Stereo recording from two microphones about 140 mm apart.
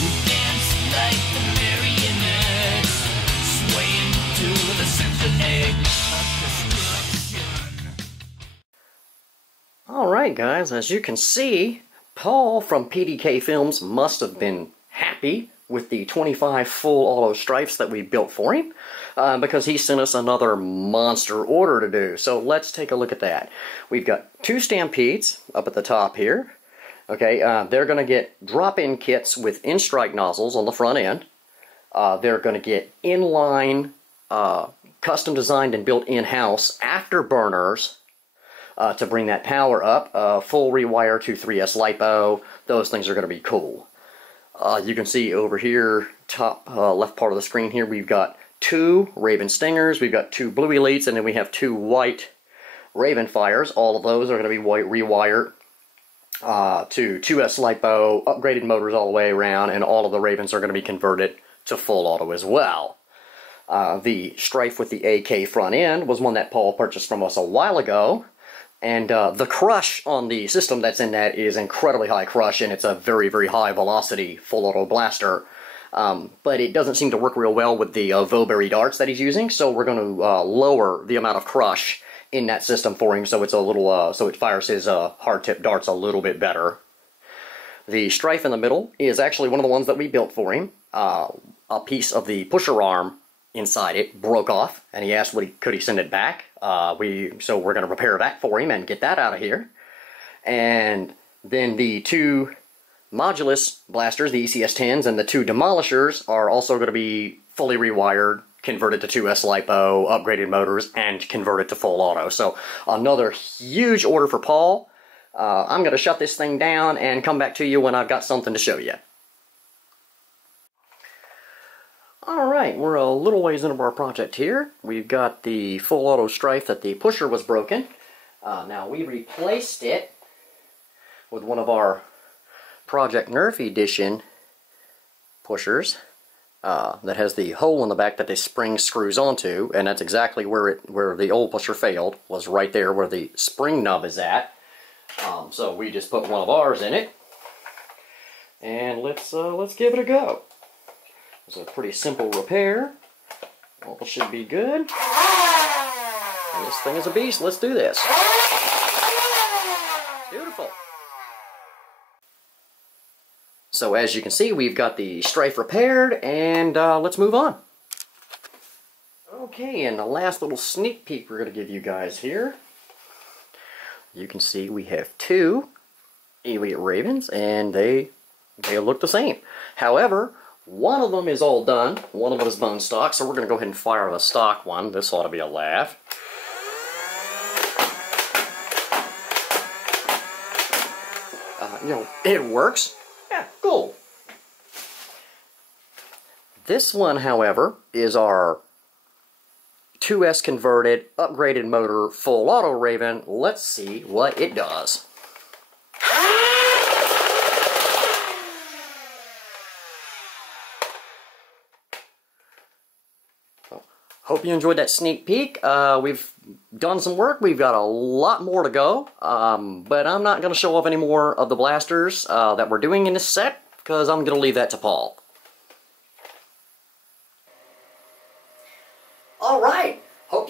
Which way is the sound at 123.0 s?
10° left (ahead or behind).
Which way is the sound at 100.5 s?
10° left (ahead or behind).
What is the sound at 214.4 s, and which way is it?
Speech, 5° left (ahead or behind).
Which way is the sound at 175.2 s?
10° left (ahead or behind).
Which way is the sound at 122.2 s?
10° left (ahead or behind).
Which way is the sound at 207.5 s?
5° right (ahead or behind).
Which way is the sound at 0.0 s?
Centre (ahead or behind).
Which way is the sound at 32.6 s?
10° left (ahead or behind).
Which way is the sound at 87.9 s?
5° left (ahead or behind).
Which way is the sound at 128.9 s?
5° left (ahead or behind).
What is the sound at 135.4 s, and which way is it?
Speech, 5° left (ahead or behind).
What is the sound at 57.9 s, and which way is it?
Speech, 15° right (ahead or behind).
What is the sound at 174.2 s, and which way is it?
Speech, 10° left (ahead or behind).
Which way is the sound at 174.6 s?
15° right (ahead or behind).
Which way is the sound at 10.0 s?
10° left (ahead or behind).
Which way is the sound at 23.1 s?
10° left (ahead or behind).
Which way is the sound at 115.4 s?
10° left (ahead or behind).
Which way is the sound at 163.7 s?
5° left (ahead or behind).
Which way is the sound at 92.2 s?
5° left (ahead or behind).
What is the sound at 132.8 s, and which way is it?
Speech, 10° left (ahead or behind).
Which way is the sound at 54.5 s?
15° right (ahead or behind).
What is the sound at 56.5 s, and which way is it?
Speech, 10° left (ahead or behind).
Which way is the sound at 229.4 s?
Centre (ahead or behind).